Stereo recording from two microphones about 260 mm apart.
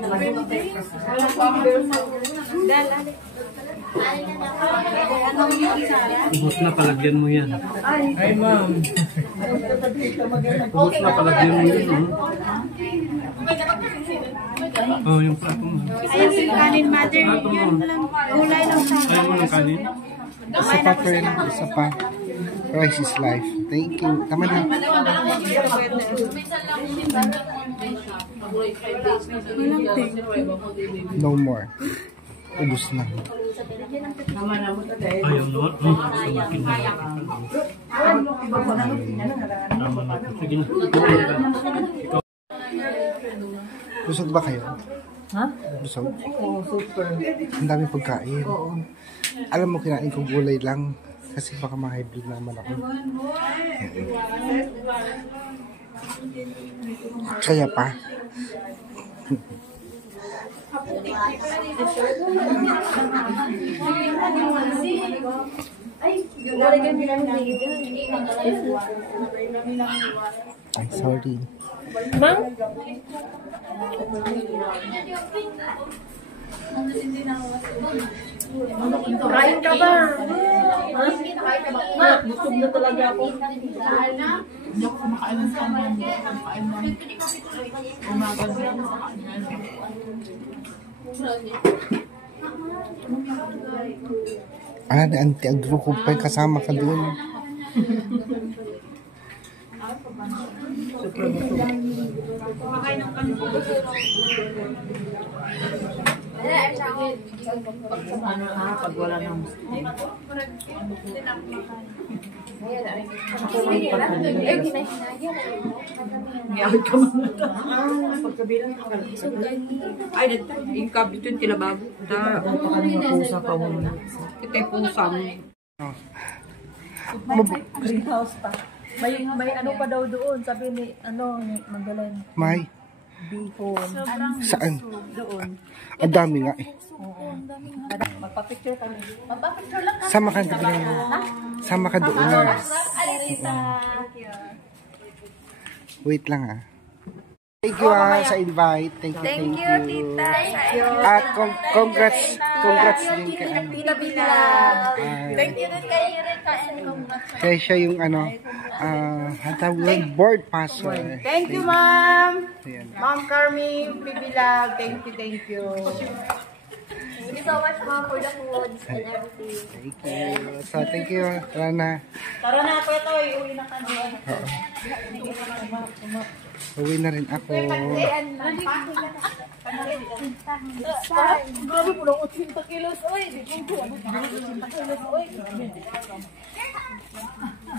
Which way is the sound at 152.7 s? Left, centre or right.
Right.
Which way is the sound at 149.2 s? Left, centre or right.
Centre.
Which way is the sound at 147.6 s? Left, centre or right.
Centre.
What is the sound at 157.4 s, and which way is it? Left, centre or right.
Speech, centre.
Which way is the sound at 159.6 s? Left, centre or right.
Right.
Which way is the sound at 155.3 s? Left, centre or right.
Left.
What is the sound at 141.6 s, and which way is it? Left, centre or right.
Speech, centre.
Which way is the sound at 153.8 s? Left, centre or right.
Centre.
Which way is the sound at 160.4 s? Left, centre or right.
Centre.